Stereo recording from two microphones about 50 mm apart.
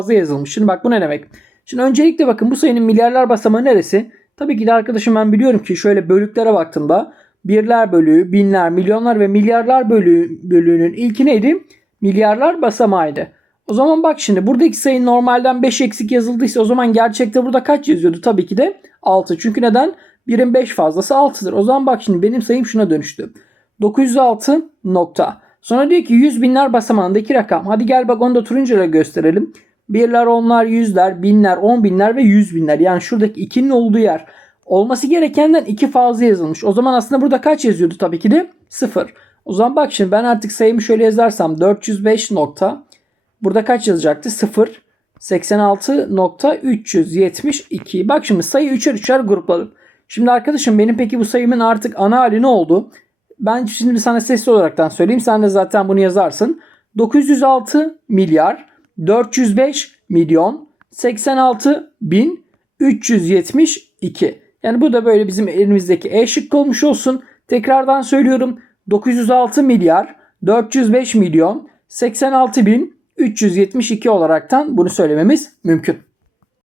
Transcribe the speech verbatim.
fazla yazılmış. Şimdi bak bu ne demek? Şimdi öncelikle bakın bu sayının milyarlar basamağı neresi? Tabii ki de arkadaşım ben biliyorum ki şöyle bölüklere baktığımda birler bölüğü, binler, milyonlar ve milyarlar bölüğü, bölüğünün ilki neydi? Milyarlar basamağıydı. O zaman bak şimdi buradaki sayı normalden beş eksik yazıldıysa o zaman gerçekte burada kaç yazıyordu? Tabii ki de altı. Çünkü neden? birin beş fazlası altıdır. O zaman bak şimdi benim sayım şuna dönüştü. dokuz yüz altı nokta. Sonra diyor ki yüz binler basamağındaki rakam. Hadi gel bak onu da turuncuyla gösterelim. Birler, onlar, yüzler, binler, on binler ve yüz binler. Yani şuradaki ikinin olduğu yer. Olması gerekenden iki fazla yazılmış. O zaman aslında burada kaç yazıyordu? Tabii ki de sıfır. O zaman bak şimdi ben artık sayımı şöyle yazarsam dört yüz beş nokta. Burada kaç yazacaktı? sıfır. seksen altı nokta üç yüz yetmiş iki. Bak şimdi sayı üçer üçer grupladım. Şimdi arkadaşım benim peki bu sayımın artık ana hali ne oldu? Ben şimdi sana sesli olaraktan söyleyeyim. Sen de zaten bunu yazarsın. dokuz yüz altı milyar, dört yüz beş milyon, seksen altı bin, üç yüz yetmiş iki. Yani bu da böyle bizim elimizdeki E şıkkı olmuş olsun. Tekrardan söylüyorum. dokuz yüz altı milyar, dört yüz beş milyon, seksen altı bin, üç yüz yetmiş iki olaraktan bunu söylememiz mümkün.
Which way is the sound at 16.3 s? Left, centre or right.
Right.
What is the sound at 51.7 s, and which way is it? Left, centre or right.
Speech, right.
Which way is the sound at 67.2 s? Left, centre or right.
Right.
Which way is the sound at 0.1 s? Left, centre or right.
Right.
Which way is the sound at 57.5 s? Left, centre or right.
Right.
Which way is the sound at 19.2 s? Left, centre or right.
Right.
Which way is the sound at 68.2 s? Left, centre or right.
Right.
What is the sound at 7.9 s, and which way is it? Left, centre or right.
Speech, right.